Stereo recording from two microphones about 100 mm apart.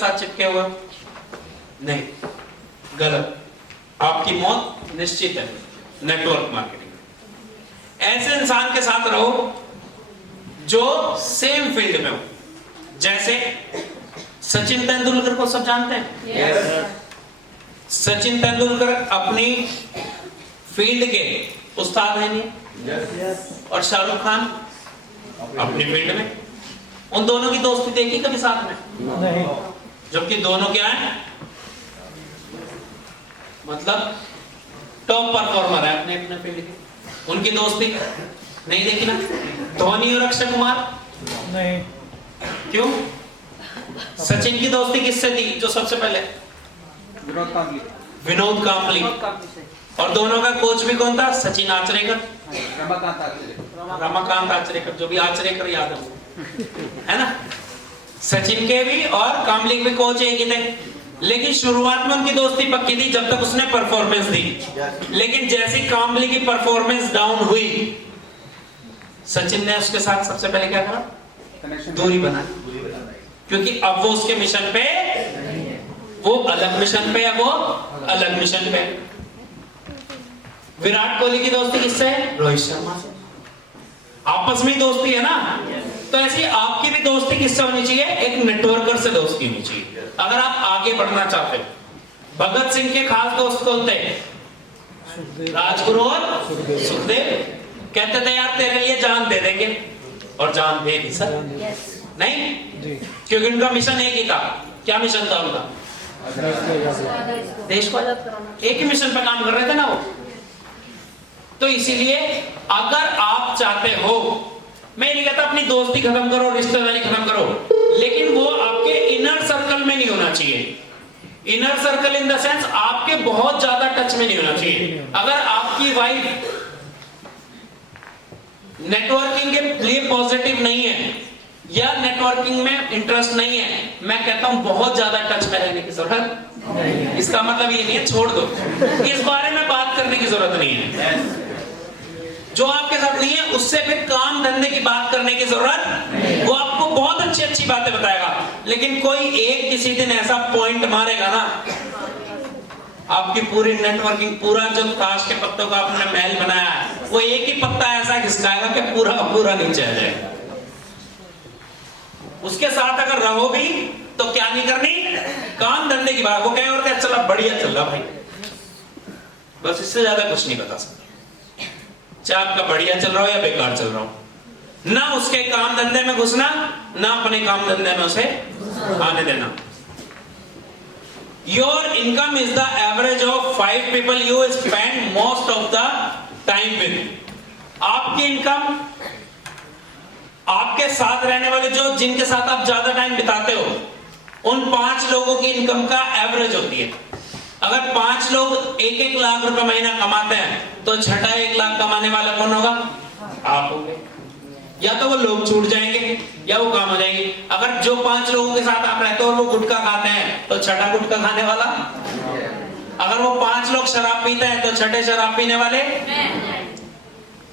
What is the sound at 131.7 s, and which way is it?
Speech, 20° right (ahead or behind).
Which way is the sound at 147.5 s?
25° right (ahead or behind).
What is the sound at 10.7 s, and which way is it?
A man's voice, 20° right (ahead or behind).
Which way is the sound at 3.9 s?
20° right (ahead or behind).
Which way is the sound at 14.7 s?
25° right (ahead or behind).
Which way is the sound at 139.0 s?
25° right (ahead or behind).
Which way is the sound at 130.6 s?
20° right (ahead or behind).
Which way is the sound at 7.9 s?
20° right (ahead or behind).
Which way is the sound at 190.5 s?
25° right (ahead or behind).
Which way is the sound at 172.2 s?
20° right (ahead or behind).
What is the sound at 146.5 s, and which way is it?
Music, 25° right (ahead or behind).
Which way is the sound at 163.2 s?
20° right (ahead or behind).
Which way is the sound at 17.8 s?
20° right (ahead or behind).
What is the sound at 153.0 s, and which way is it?
A man's voice, 20° right (ahead or behind).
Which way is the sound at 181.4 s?
25° right (ahead or behind).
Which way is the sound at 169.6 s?
20° right (ahead or behind).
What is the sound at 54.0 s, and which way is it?
A man's voice, 20° right (ahead or behind).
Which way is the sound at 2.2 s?
15° right (ahead or behind).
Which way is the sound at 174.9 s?
20° right (ahead or behind).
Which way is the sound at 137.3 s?
20° right (ahead or behind).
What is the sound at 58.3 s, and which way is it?
A man's voice, 20° right (ahead or behind).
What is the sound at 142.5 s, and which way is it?
Speech, 20° right (ahead or behind).